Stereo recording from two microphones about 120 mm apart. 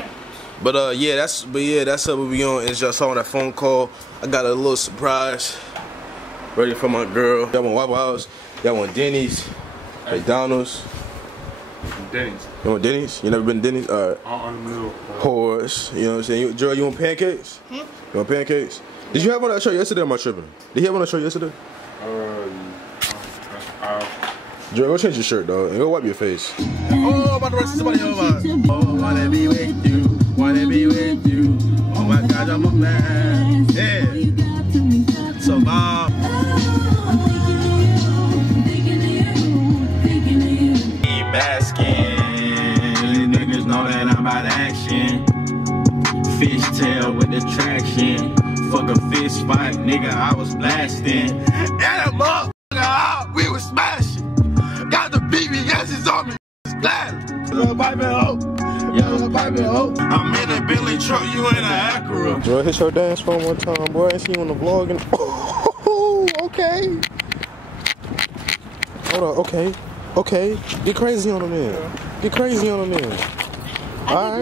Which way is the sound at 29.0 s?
5° left (ahead or behind).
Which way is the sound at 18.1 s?
40° right (ahead or behind).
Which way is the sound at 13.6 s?
20° right (ahead or behind).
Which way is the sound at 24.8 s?
40° right (ahead or behind).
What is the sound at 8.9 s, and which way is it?
Speech, 10° right (ahead or behind).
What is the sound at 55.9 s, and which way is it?
Music, 5° left (ahead or behind).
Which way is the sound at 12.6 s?
35° right (ahead or behind).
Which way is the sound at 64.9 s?
20° right (ahead or behind).